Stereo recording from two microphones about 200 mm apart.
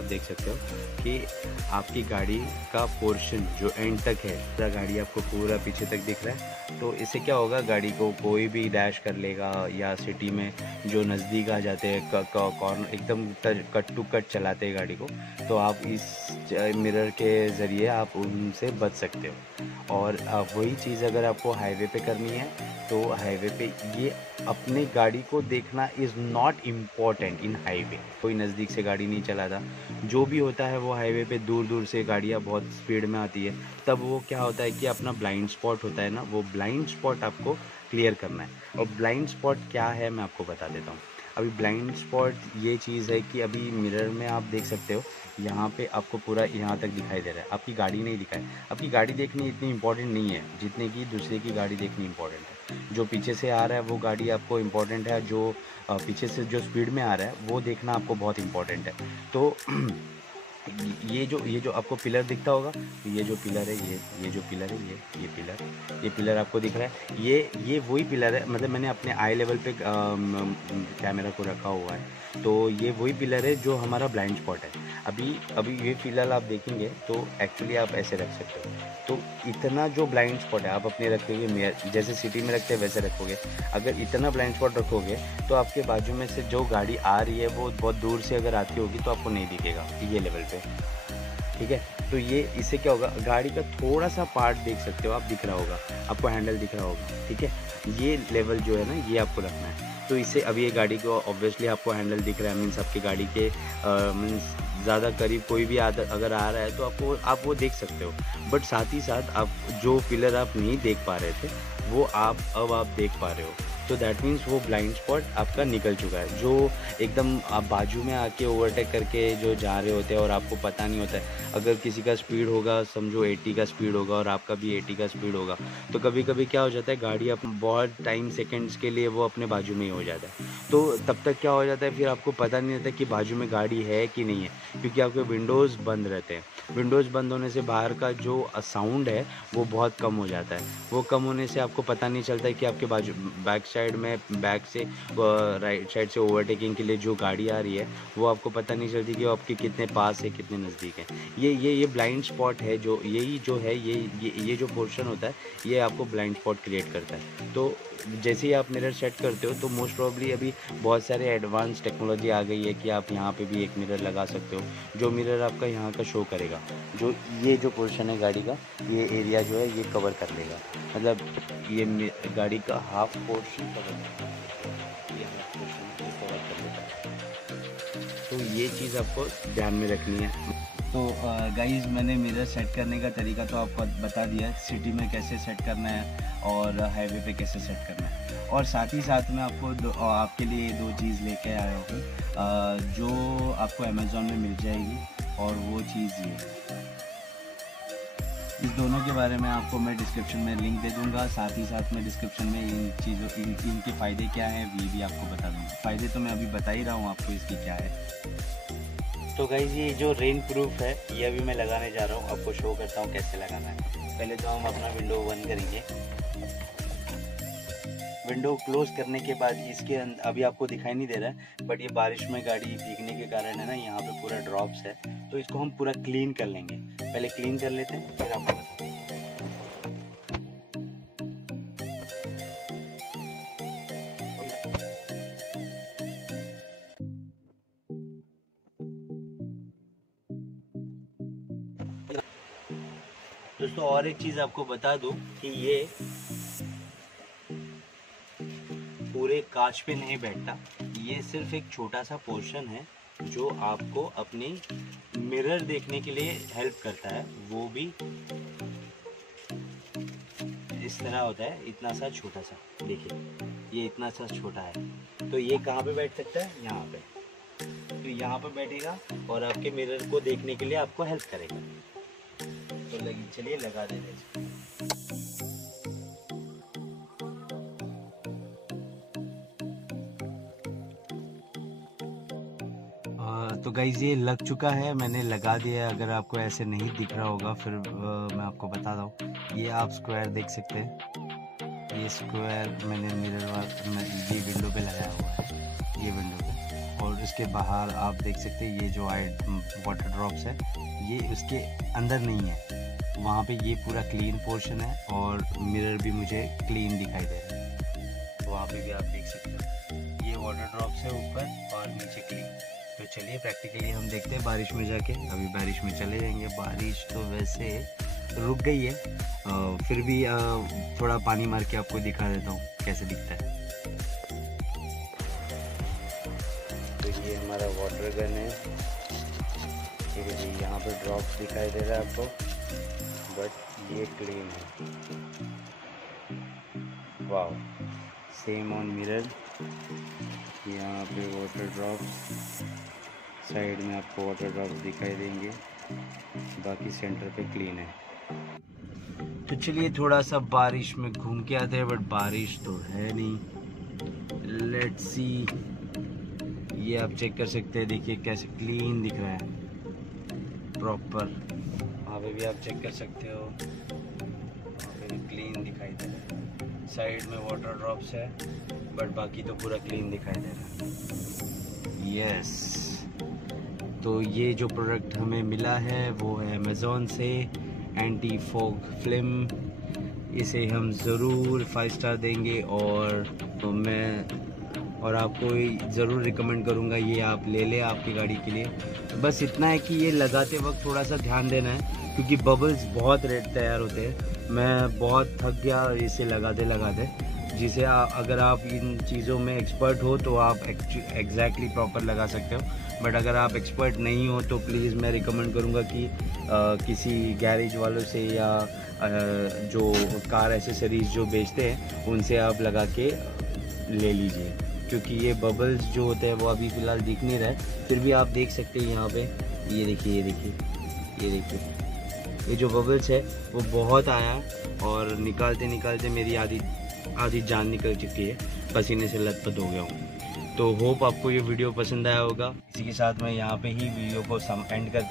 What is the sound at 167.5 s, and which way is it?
Speech, 20° left (ahead or behind).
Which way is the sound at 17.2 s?
15° left (ahead or behind).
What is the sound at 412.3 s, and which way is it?
Speech, centre (ahead or behind).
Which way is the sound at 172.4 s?
5° left (ahead or behind).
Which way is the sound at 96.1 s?
5° left (ahead or behind).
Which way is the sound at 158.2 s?
Centre (ahead or behind).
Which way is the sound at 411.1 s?
Centre (ahead or behind).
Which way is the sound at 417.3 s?
15° right (ahead or behind).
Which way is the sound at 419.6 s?
Centre (ahead or behind).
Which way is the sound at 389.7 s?
15° right (ahead or behind).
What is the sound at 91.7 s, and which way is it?
Speech, 5° left (ahead or behind).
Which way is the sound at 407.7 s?
Centre (ahead or behind).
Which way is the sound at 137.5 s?
Centre (ahead or behind).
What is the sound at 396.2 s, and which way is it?
Speech, 20° right (ahead or behind).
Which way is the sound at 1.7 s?
5° left (ahead or behind).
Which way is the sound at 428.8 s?
15° right (ahead or behind).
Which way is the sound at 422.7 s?
20° right (ahead or behind).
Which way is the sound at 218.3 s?
Centre (ahead or behind).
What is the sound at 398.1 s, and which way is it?
Speech, centre (ahead or behind).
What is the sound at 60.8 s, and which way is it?
Speech, centre (ahead or behind).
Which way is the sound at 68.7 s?
10° left (ahead or behind).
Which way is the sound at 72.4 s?
10° left (ahead or behind).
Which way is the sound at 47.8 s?
10° left (ahead or behind).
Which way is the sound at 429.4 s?
Centre (ahead or behind).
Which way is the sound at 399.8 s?
Centre (ahead or behind).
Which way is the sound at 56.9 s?
10° left (ahead or behind).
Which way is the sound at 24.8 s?
10° left (ahead or behind).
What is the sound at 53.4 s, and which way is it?
Speech, 5° left (ahead or behind).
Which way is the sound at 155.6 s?
Centre (ahead or behind).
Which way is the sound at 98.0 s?
5° left (ahead or behind).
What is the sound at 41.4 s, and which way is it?
Speech, 10° left (ahead or behind).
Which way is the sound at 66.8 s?
10° left (ahead or behind).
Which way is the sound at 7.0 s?
Centre (ahead or behind).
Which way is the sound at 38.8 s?
5° left (ahead or behind).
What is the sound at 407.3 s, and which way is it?
Speech, 15° right (ahead or behind).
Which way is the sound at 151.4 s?
5° left (ahead or behind).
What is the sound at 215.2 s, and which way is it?
Speech, centre (ahead or behind).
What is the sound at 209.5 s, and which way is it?
Speech, centre (ahead or behind).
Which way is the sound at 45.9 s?
5° left (ahead or behind).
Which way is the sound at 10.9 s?
5° left (ahead or behind).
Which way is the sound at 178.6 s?
5° left (ahead or behind).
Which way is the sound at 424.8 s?
Centre (ahead or behind).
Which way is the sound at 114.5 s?
Centre (ahead or behind).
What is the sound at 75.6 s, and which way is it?
Speech, 10° left (ahead or behind).